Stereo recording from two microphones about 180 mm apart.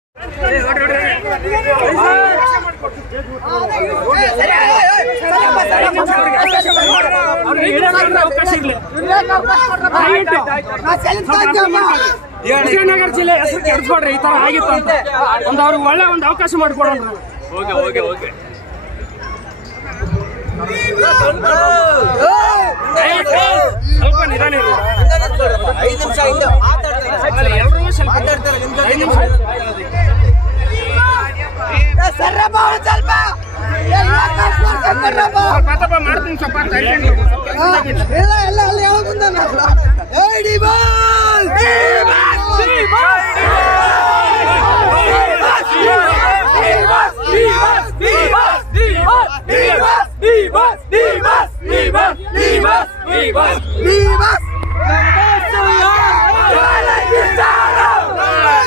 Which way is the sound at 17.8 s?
15° right (ahead or behind).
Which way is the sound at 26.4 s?
35° left (ahead or behind).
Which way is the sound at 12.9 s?
30° right (ahead or behind).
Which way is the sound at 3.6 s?
50° right (ahead or behind).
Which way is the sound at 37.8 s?
40° right (ahead or behind).